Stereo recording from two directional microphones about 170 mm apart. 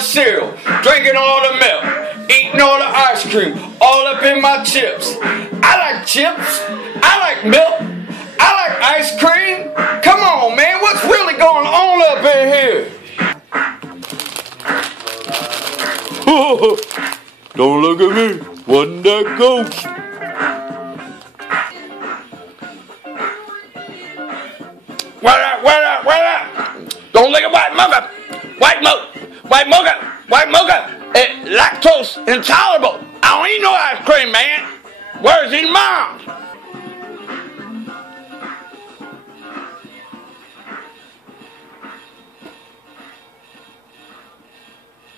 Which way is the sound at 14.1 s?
10° right (ahead or behind).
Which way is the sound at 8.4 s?
10° left (ahead or behind).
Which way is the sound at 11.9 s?
25° left (ahead or behind).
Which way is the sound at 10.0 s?
5° left (ahead or behind).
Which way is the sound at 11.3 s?
5° left (ahead or behind).